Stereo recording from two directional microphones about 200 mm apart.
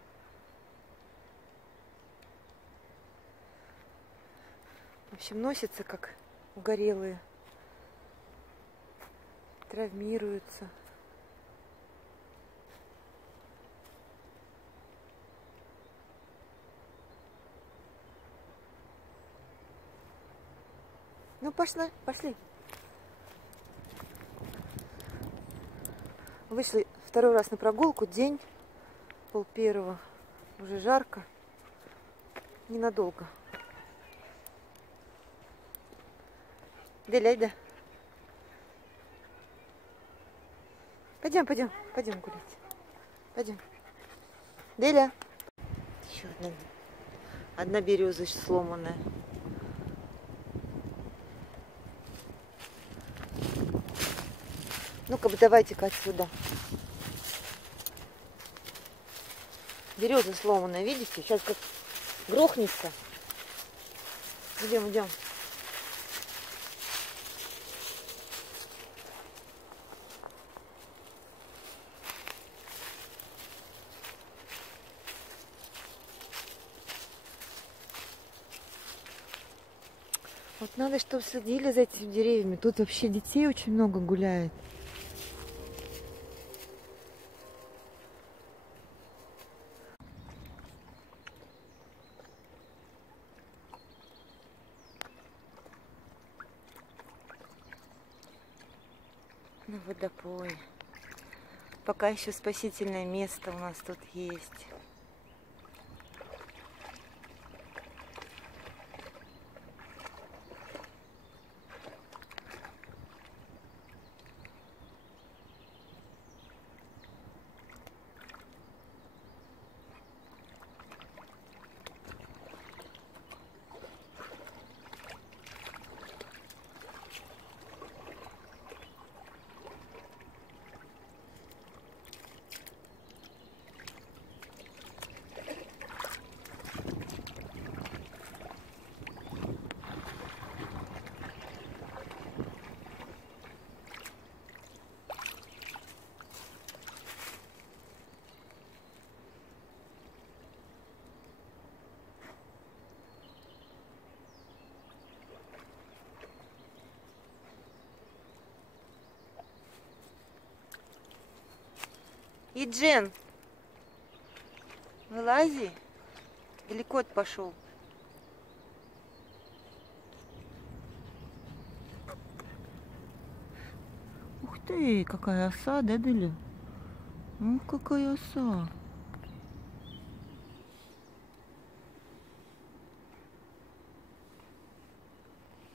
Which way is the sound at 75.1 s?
10° left (ahead or behind).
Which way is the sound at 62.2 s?
20° left (ahead or behind).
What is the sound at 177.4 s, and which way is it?
Speech, centre (ahead or behind).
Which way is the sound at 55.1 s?
Centre (ahead or behind).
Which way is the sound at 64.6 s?
10° left (ahead or behind).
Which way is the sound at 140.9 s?
Centre (ahead or behind).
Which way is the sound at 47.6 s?
Centre (ahead or behind).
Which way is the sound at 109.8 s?
15° right (ahead or behind).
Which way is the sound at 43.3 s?
20° right (ahead or behind).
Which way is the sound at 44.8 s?
15° right (ahead or behind).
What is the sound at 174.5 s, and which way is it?
Speech, 10° left (ahead or behind).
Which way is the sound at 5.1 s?
5° right (ahead or behind).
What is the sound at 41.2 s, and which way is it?
Speech, 10° right (ahead or behind).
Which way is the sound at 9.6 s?
10° right (ahead or behind).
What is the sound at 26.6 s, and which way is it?
Speech, 10° right (ahead or behind).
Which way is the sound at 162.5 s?
5° right (ahead or behind).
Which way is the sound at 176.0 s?
20° left (ahead or behind).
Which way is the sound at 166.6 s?
Centre (ahead or behind).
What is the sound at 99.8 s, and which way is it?
Speech, 5° right (ahead or behind).